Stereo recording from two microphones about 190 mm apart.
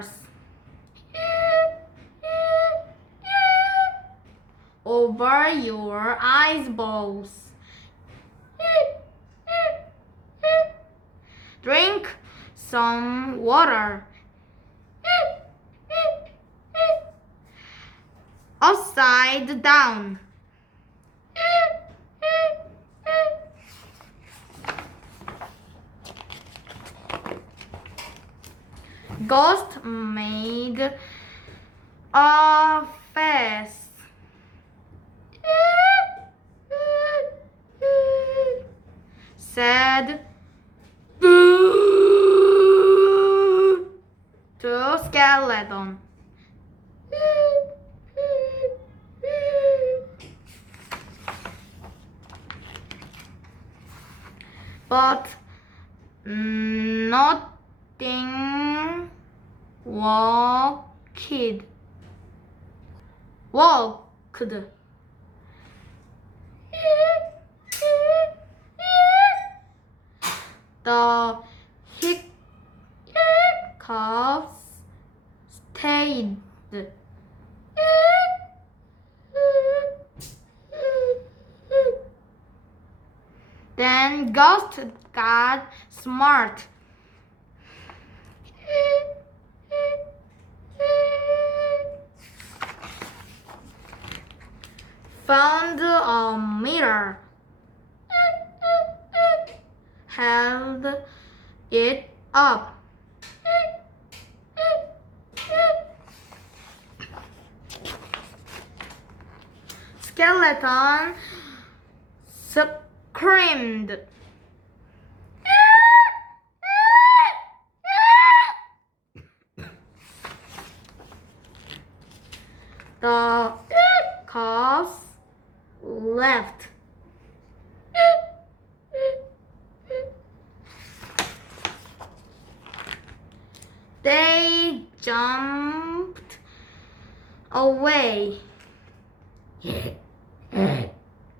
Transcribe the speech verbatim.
over your eyeballs. Drink some water. Upside down. Ghost made a face. Said boo to skeleton. But nothing walked. Walked. The hiccups stayed. Then Ghost got smart. Found a mirror. Held it up. Skeleton screamed. The cows left. They jumped away.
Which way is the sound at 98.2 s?
15° left (ahead or behind).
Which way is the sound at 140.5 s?
10° left (ahead or behind).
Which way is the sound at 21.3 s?
5° left (ahead or behind).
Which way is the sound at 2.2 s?
10° left (ahead or behind).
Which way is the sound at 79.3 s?
10° left (ahead or behind).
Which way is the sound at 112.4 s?
10° left (ahead or behind).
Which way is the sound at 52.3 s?
25° left (ahead or behind).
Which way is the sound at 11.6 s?
10° left (ahead or behind).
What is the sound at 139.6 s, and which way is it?
Throat clearing, 10° left (ahead or behind).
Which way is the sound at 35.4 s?
10° left (ahead or behind).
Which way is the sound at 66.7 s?
10° left (ahead or behind).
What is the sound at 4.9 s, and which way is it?
A woman's voice, 15° left (ahead or behind).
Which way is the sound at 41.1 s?
5° left (ahead or behind).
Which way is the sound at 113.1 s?
10° left (ahead or behind).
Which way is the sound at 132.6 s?
30° left (ahead or behind).